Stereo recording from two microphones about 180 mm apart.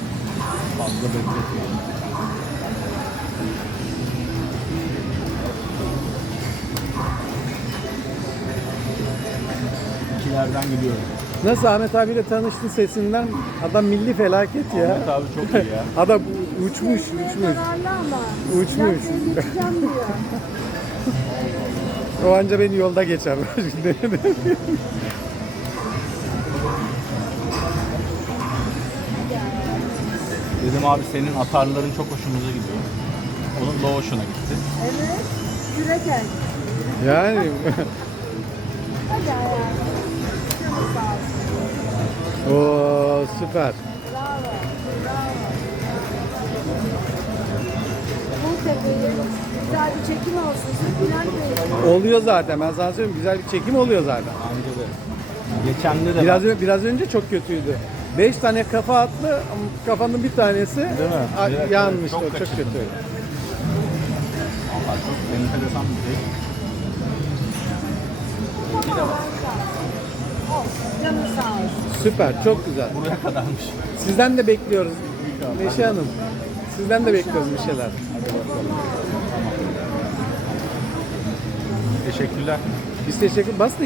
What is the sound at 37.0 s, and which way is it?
Speech, 5° left (ahead or behind).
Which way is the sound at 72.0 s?
10° left (ahead or behind).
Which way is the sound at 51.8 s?
10° left (ahead or behind).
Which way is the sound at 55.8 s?
5° left (ahead or behind).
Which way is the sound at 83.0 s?
10° left (ahead or behind).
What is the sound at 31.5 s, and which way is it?
Speech, 5° right (ahead or behind).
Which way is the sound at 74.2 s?
10° left (ahead or behind).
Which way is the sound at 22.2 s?
10° left (ahead or behind).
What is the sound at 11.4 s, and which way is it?
Speech, 10° left (ahead or behind).